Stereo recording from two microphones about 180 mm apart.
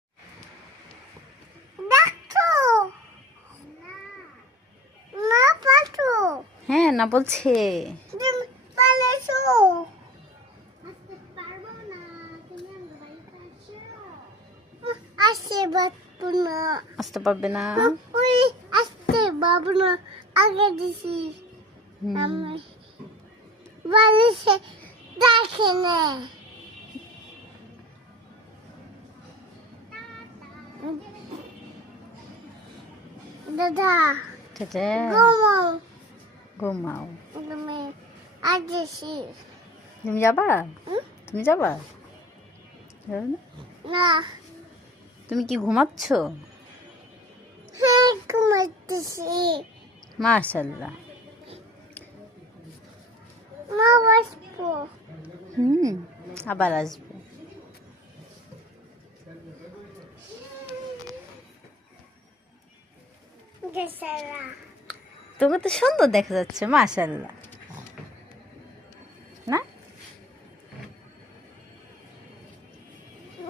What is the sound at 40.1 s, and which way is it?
A woman's voice, 10° left (ahead or behind).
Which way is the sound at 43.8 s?
25° right (ahead or behind).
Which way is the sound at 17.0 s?
Centre (ahead or behind).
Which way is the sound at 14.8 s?
25° right (ahead or behind).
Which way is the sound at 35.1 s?
25° right (ahead or behind).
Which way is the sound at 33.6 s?
10° right (ahead or behind).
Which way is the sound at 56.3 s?
10° left (ahead or behind).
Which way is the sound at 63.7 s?
10° right (ahead or behind).